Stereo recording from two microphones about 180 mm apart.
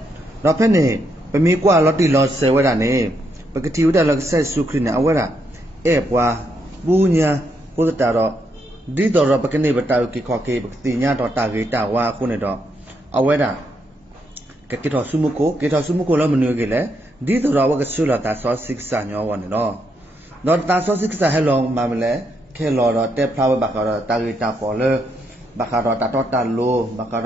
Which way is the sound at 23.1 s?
15° right (ahead or behind).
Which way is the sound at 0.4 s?
15° right (ahead or behind).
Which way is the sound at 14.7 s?
10° right (ahead or behind).